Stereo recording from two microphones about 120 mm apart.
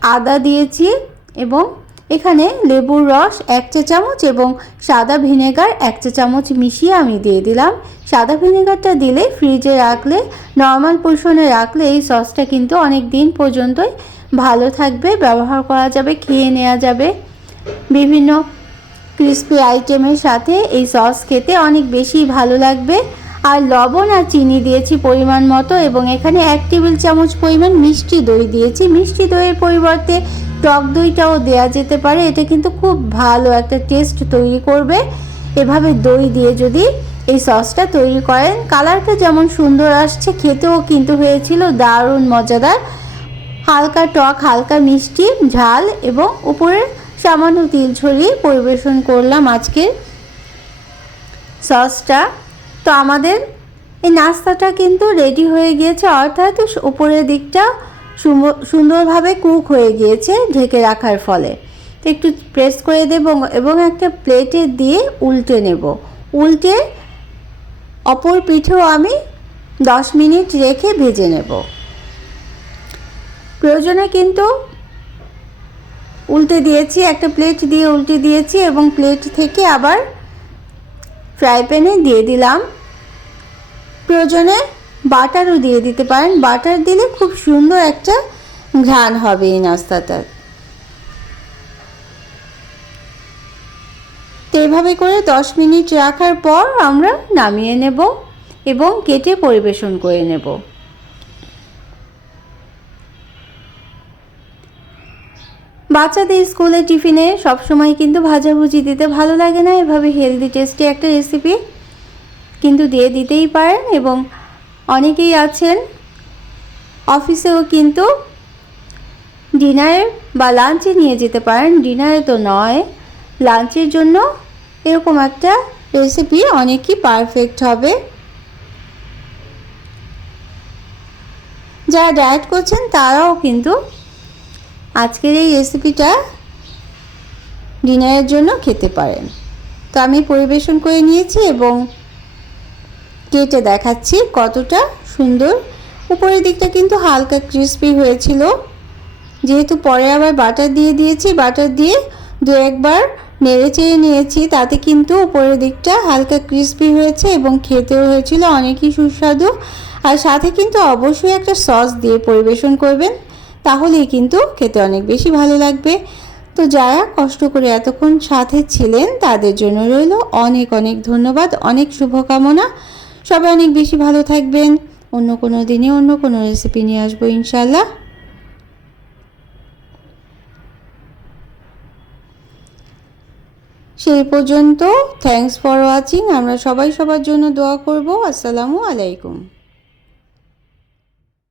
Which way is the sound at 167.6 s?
40° right (ahead or behind).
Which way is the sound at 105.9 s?
15° right (ahead or behind).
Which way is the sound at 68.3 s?
30° right (ahead or behind).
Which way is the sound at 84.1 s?
35° right (ahead or behind).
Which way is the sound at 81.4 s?
20° right (ahead or behind).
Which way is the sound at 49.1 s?
45° right (ahead or behind).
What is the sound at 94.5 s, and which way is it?
A woman's voice, 35° right (ahead or behind).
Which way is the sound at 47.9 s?
20° right (ahead or behind).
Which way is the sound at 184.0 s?
40° right (ahead or behind).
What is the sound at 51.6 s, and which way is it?
A woman's voice, 15° right (ahead or behind).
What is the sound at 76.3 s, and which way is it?
A woman's voice, 15° right (ahead or behind).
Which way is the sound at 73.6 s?
15° right (ahead or behind).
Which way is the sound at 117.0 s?
20° right (ahead or behind).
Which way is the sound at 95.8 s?
40° right (ahead or behind).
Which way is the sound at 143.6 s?
30° right (ahead or behind).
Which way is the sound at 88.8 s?
40° right (ahead or behind).